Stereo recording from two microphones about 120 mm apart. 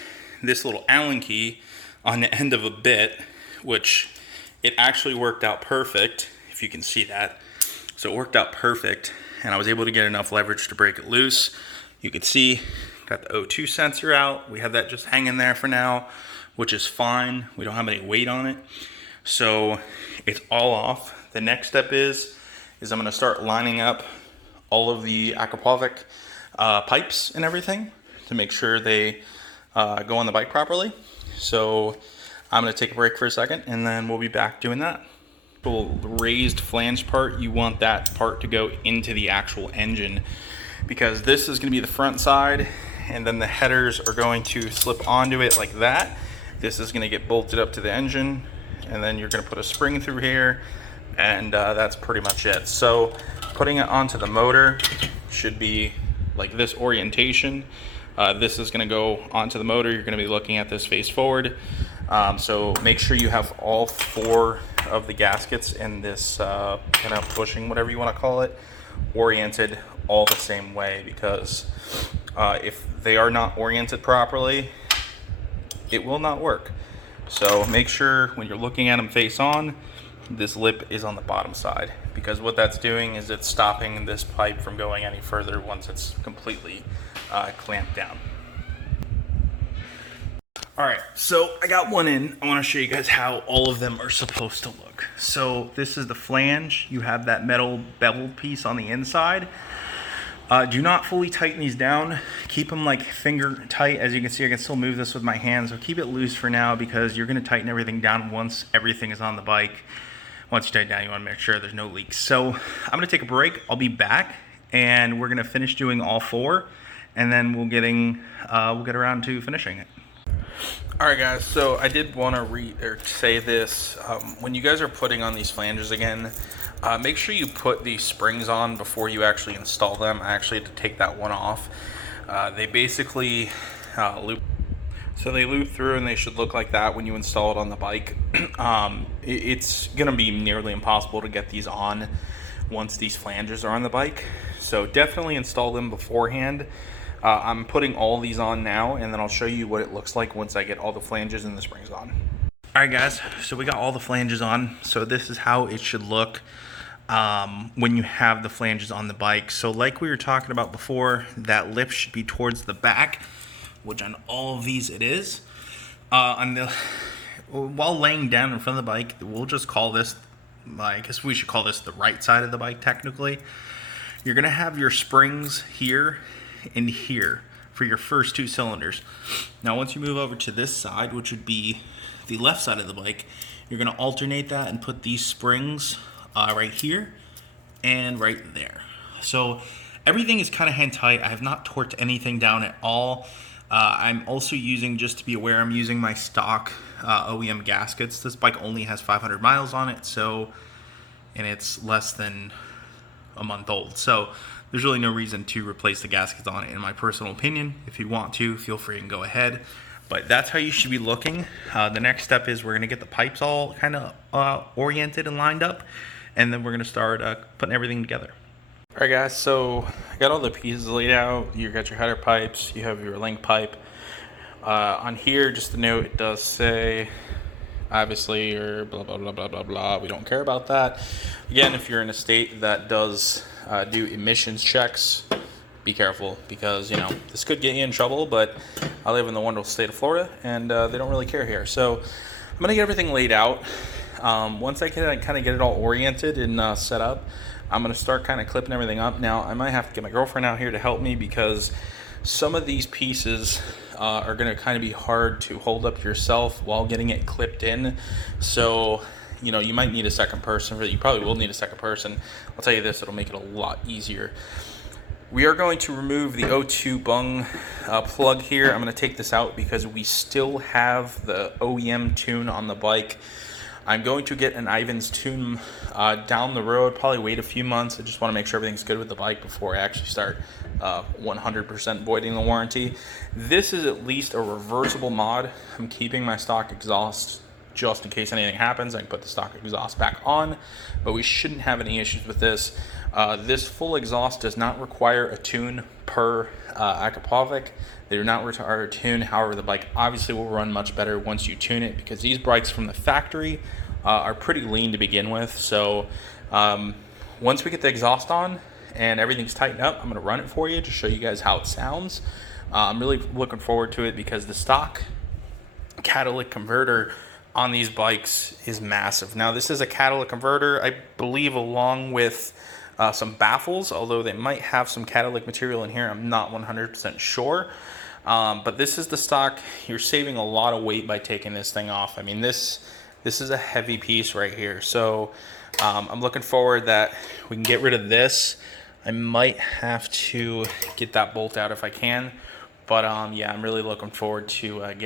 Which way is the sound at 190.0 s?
65° right (ahead or behind).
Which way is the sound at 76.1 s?
30° right (ahead or behind).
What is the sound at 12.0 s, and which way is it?
Speech, 65° right (ahead or behind).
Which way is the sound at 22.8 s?
25° right (ahead or behind).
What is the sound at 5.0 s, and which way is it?
Speech, 25° right (ahead or behind).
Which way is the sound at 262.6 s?
25° right (ahead or behind).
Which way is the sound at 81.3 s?
15° right (ahead or behind).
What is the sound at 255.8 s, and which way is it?
Speech, 35° right (ahead or behind).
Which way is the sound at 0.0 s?
25° right (ahead or behind).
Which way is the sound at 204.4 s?
40° right (ahead or behind).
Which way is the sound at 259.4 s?
30° right (ahead or behind).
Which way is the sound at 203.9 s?
30° right (ahead or behind).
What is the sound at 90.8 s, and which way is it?
A man's voice, 25° left (ahead or behind).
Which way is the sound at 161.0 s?
Centre (ahead or behind).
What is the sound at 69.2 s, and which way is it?
Cutlery, 25° right (ahead or behind).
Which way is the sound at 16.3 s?
45° right (ahead or behind).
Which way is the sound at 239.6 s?
25° right (ahead or behind).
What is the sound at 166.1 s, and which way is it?
Speech, 50° right (ahead or behind).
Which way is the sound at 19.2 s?
30° right (ahead or behind).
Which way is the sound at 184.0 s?
70° right (ahead or behind).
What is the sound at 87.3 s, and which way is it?
Cutlery, 30° right (ahead or behind).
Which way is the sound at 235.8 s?
35° right (ahead or behind).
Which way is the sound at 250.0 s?
15° right (ahead or behind).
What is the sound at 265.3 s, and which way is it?
Speech, 25° right (ahead or behind).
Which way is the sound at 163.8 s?
55° right (ahead or behind).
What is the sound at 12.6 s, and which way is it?
Speech, 40° right (ahead or behind).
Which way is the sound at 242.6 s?
25° right (ahead or behind).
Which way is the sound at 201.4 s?
35° right (ahead or behind).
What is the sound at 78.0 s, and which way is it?
Speech, 15° right (ahead or behind).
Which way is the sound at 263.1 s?
35° right (ahead or behind).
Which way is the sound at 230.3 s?
45° right (ahead or behind).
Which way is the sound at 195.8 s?
30° right (ahead or behind).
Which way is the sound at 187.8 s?
60° right (ahead or behind).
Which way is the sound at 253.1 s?
40° right (ahead or behind).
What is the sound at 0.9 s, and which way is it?
Speech, 45° right (ahead or behind).